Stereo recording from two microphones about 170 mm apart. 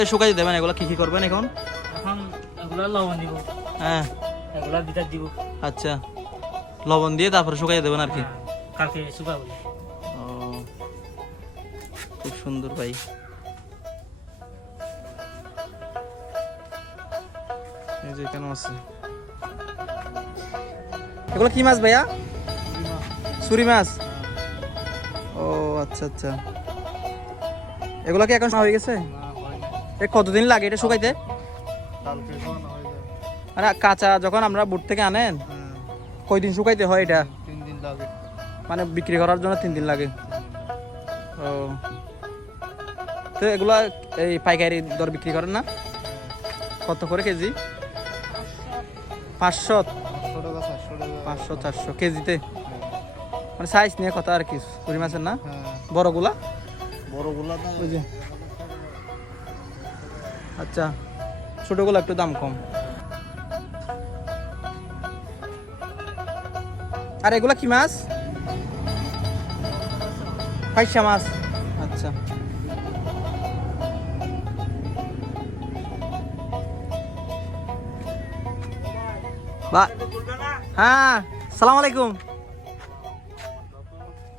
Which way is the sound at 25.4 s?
20° right (ahead or behind).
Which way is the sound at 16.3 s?
Centre (ahead or behind).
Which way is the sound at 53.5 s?
5° right (ahead or behind).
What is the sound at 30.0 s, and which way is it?
Speech, 5° right (ahead or behind).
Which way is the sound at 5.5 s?
5° left (ahead or behind).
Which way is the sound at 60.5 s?
Centre (ahead or behind).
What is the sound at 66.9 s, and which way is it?
Speech, centre (ahead or behind).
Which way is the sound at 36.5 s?
20° right (ahead or behind).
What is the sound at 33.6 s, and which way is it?
Speech, 5° right (ahead or behind).